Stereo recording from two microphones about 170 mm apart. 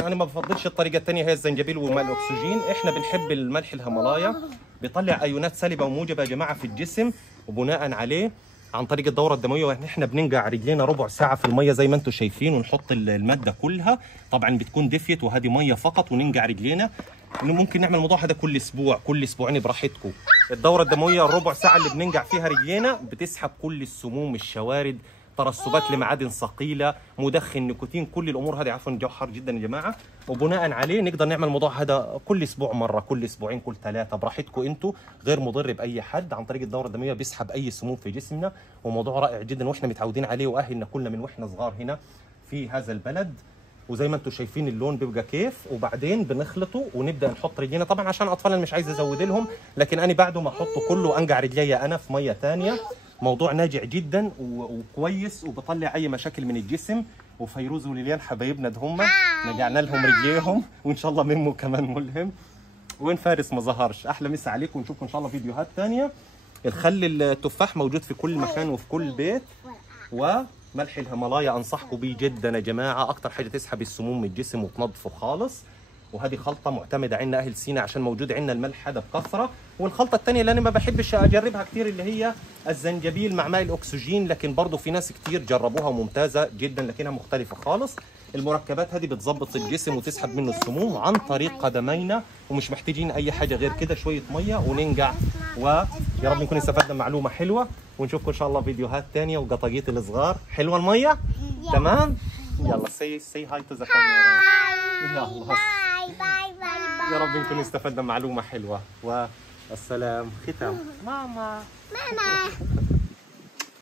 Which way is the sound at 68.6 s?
5° right (ahead or behind).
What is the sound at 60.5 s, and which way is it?
A child's voice, 15° right (ahead or behind).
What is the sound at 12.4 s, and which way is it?
Speech, 50° right (ahead or behind).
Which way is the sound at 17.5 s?
60° right (ahead or behind).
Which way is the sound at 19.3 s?
35° right (ahead or behind).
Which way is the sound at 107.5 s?
10° right (ahead or behind).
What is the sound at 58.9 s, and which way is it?
A child's voice, centre (ahead or behind).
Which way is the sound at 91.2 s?
20° right (ahead or behind).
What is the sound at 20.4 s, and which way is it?
Speech, 10° right (ahead or behind).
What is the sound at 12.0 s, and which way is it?
Speech, 35° right (ahead or behind).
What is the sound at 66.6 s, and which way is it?
Speech, 15° right (ahead or behind).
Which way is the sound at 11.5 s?
15° right (ahead or behind).